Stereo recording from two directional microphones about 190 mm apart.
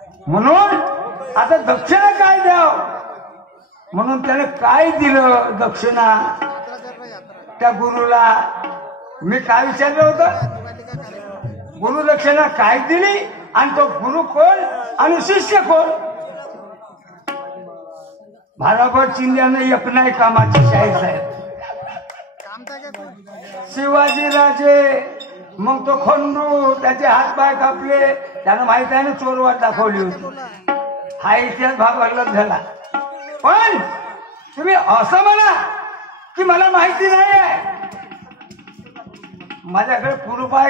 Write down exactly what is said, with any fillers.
म्हणून आता दक्षिणा काय द्याव म्हणून त्याने काय दिलं दक्षिणा त्या गुरुला. मी काय विचारलं होतं गुरु दक्षिणा काय दिली आणि तो गुरु कोण आणि शिष्य कोण. भाराभर चिंध्याने एक नाही कामाची शाहीर साहेब शिवाजी राजे. मग तो खंडू त्याचे हात पाय कापले त्यानं माहिती आहे ना चोरवाट दाखवली होती. हा इतिहास भाग अलग झाला. पण तुम्ही असं म्हणा की मला माहिती नाही आहे. माझ्याकडे पूर्व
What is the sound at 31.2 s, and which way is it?
A man's voice, 15° right (ahead or behind).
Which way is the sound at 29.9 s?
20° left (ahead or behind).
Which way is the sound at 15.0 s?
10° right (ahead or behind).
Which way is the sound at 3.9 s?
10° right (ahead or behind).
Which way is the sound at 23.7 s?
10° right (ahead or behind).